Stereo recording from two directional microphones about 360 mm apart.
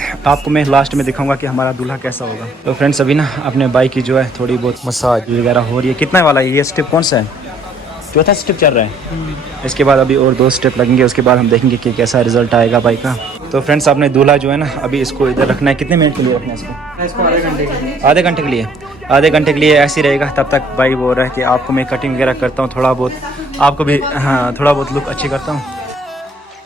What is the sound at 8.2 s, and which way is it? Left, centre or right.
Speech, left.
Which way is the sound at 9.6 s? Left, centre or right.
Centre.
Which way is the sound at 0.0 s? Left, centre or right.
Centre.